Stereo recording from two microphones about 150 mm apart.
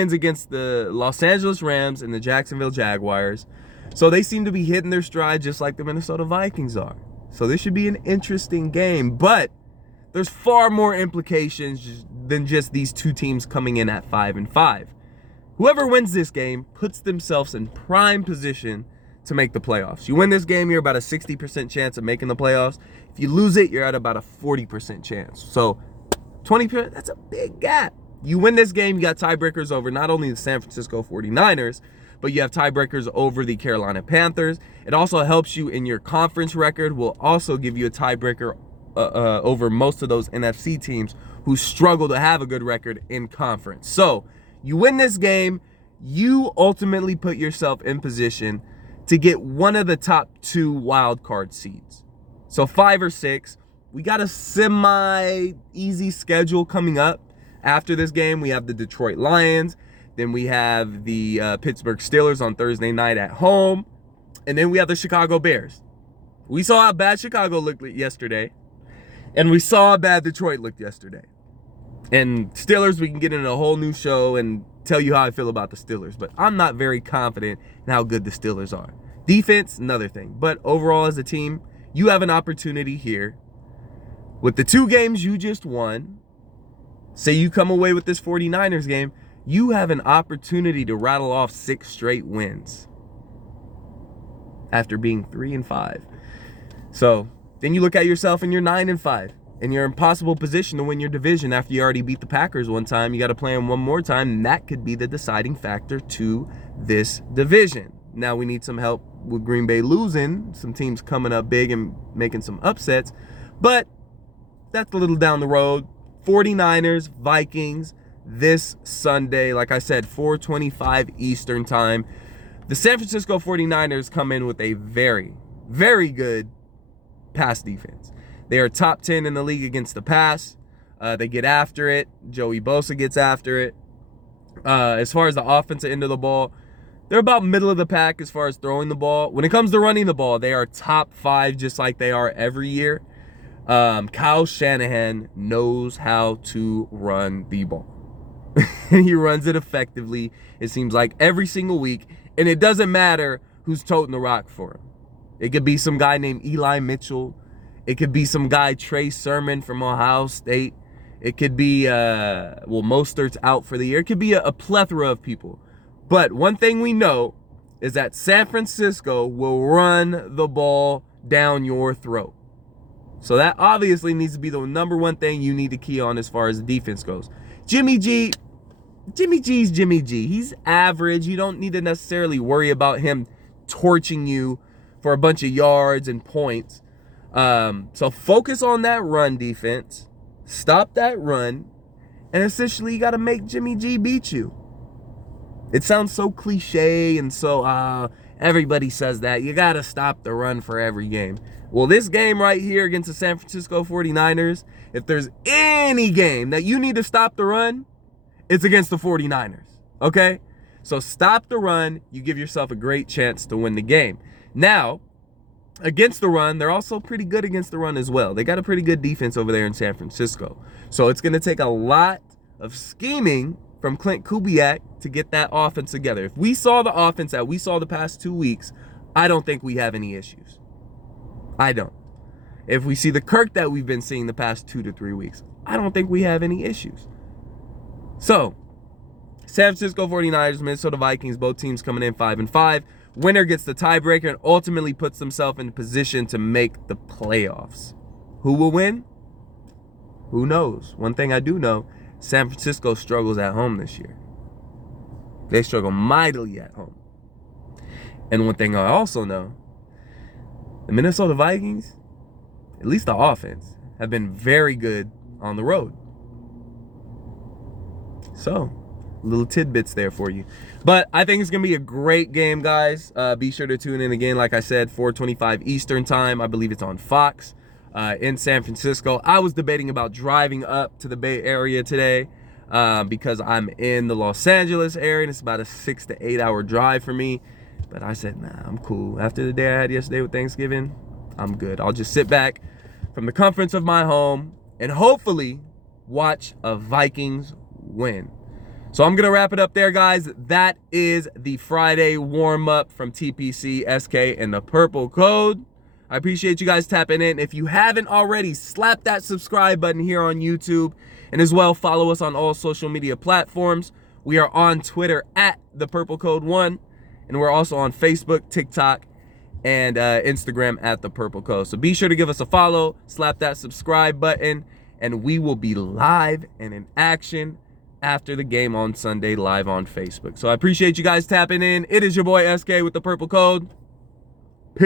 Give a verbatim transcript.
against the Los Angeles Rams and the Jacksonville Jaguars. So they seem to be hitting their stride just like the Minnesota Vikings are. So this should be an interesting game. But there's far more implications than just these two teams coming in at five and five. Whoever wins this game puts themselves in prime position to make the playoffs. You win this game, you're about a sixty percent chance of making the playoffs. If you lose it, you're at about a forty percent chance. So twenty percent, that's a big gap. You win this game, you got tiebreakers over not only the San Francisco forty-niners, but you have tiebreakers over the Carolina Panthers. It also helps you in your conference record, will also give you a tiebreaker uh, uh, over most of those N F C teams who struggle to have a good record in conference. So you win this game, you ultimately put yourself in position to get one of the top two wild card seeds. So five or six, we got a semi-easy schedule coming up. After this game, we have the Detroit Lions. Then we have the uh, Pittsburgh Steelers on Thursday night at home. And then we have the Chicago Bears. We saw how bad Chicago looked yesterday. And we saw how bad Detroit looked yesterday. And Steelers, we can get into a whole new show and tell you how I feel about the Steelers. But I'm not very confident in how good the Steelers are. Defense, another thing. But overall, as a team, you have an opportunity here. With the two games you just won, say you come away with this forty-niners game, you have an opportunity to rattle off six straight wins after being three and five. So then you look at yourself and you're nine and five. And you're in impossible position to win your division after you already beat the Packers one time. You got to play them one more time, and that could be the deciding factor to this division. Now we need some help with Green Bay losing, some teams coming up big and making some upsets, but that's a little down the road. forty-niners, Vikings, this Sunday, like I said, four twenty-five Eastern time. The San Francisco forty-niners come in with a very, very good pass defense. They are top ten in the league against the pass. Uh, they get after it. Joey Bosa gets after it. Uh, as far as the offensive end of the ball, they're about middle of the pack as far as throwing the ball. When it comes to running the ball, they are top five just like they are every year. Um, Kyle Shanahan knows how to run the ball. He runs it effectively, it seems like, every single week. And it doesn't matter who's toting the rock for him. It could be some guy named Eli Mitchell. It could be some guy, Trey Sermon from Ohio State. It could be, uh, well, Mostert's out for the year. It could be a, a plethora of people. But one thing we know is that San Francisco will run the ball down your throat. So that obviously needs to be the number one thing you need to key on as far as the defense goes. Jimmy G, Jimmy G's Jimmy G. He's average. You don't need to necessarily worry about him torching you for a bunch of yards and points. Um, so focus on that run defense. Stop that run. And essentially, you got to make Jimmy G beat you. It sounds so cliche and so uh, everybody says that. You got to stop the run for every game. Well, this game right here against the San Francisco forty-niners, if there's any game that you need to stop the run, it's against the forty-niners, okay? So stop the run. You give yourself a great chance to win the game. Now, against the run, they're also pretty good against the run as well. They got a pretty good defense over there in San Francisco. So it's going to take a lot of scheming from Klint Kubiak to get that offense together. If we saw the offense that we saw the past two weeks, I don't think we have any issues. I don't. If we see the Kirk that we've been seeing the past two to three weeks, I don't think we have any issues. So, San Francisco forty-niners, Minnesota Vikings, both teams coming in five and five. Winner gets the tiebreaker and ultimately puts themselves in a position to make the playoffs. Who will win? Who knows? One thing I do know, San Francisco struggles at home this year. They struggle mightily at home. And one thing I also know, the Minnesota Vikings, at least the offense, have been very good on the road. So, little tidbits there for you. But I think it's going to be a great game, guys. Uh, be sure to tune in again, like I said, four twenty-five Eastern time. I believe it's on Fox uh, in San Francisco. I was debating about driving up to the Bay Area today um, because I'm in the Los Angeles area, and it's about a six to eight hour drive for me. But I said, nah, I'm cool. After the day I had yesterday with Thanksgiving, I'm good. I'll just sit back from the comforts of my home and hopefully watch a Vikings win. So I'm going to wrap it up there, guys. That is the Friday warm-up from T P C, S K, and the Purple Code. I appreciate you guys tapping in. If you haven't already, slap that subscribe button here on YouTube. And as well, follow us on all social media platforms. We are on Twitter at the Purple Code one. And we're also on Facebook, TikTok, and uh, Instagram at the Purple Code. So be sure to give us a follow, slap that subscribe button, and we will be live and in action after the game on Sunday live on Facebook. So I appreciate you guys tapping in. It is your boy S K with the Purple Code.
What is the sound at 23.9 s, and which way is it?
Speech, 30° left (ahead or behind).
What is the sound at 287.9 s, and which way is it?
Speech, 50° left (ahead or behind).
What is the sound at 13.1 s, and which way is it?
Speech, 35° left (ahead or behind).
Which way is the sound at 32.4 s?
35° left (ahead or behind).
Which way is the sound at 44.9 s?
30° left (ahead or behind).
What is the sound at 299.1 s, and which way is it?
Speech, 30° left (ahead or behind).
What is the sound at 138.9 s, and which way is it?
Speech, 30° left (ahead or behind).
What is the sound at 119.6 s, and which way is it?
Speech, 30° left (ahead or behind).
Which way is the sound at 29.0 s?
35° left (ahead or behind).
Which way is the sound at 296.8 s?
35° left (ahead or behind).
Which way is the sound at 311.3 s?
30° left (ahead or behind).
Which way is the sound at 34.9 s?
35° left (ahead or behind).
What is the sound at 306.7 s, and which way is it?
Speech, 35° left (ahead or behind).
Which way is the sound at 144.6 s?
35° left (ahead or behind).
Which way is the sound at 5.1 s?
35° left (ahead or behind).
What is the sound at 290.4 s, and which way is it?
Speech, 30° left (ahead or behind).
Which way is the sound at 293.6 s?
35° left (ahead or behind).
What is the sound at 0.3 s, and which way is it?
Speech, 35° left (ahead or behind).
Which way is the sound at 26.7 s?
30° left (ahead or behind).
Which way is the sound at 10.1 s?
35° left (ahead or behind).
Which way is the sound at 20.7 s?
25° left (ahead or behind).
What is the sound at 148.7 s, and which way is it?
Speech, 30° left (ahead or behind).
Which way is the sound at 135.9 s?
35° left (ahead or behind).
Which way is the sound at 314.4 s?
35° left (ahead or behind).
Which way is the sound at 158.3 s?
35° left (ahead or behind).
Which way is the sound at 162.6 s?
30° left (ahead or behind).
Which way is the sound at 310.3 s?
15° right (ahead or behind).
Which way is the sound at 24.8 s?
15° right (ahead or behind).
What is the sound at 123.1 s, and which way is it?
Speech, 35° left (ahead or behind).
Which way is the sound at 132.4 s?
35° left (ahead or behind).